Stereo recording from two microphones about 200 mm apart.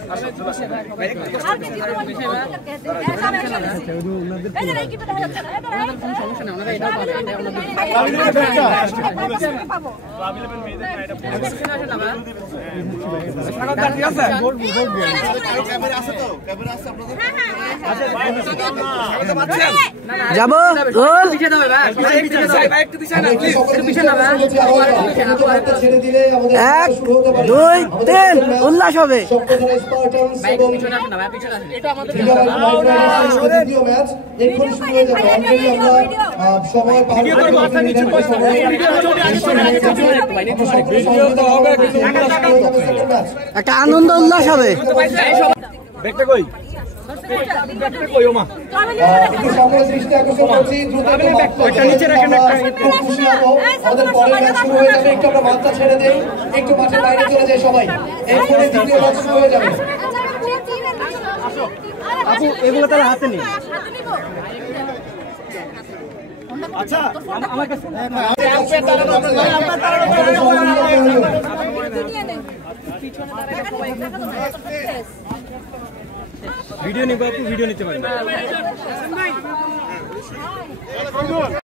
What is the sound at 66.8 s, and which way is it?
Speech, 35° left (ahead or behind).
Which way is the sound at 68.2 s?
35° left (ahead or behind).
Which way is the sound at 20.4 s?
10° right (ahead or behind).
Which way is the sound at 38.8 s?
10° right (ahead or behind).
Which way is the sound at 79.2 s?
50° right (ahead or behind).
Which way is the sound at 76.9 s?
55° left (ahead or behind).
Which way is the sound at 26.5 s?
15° right (ahead or behind).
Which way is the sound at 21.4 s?
55° left (ahead or behind).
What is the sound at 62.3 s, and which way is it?
A man's voice, 60° left (ahead or behind).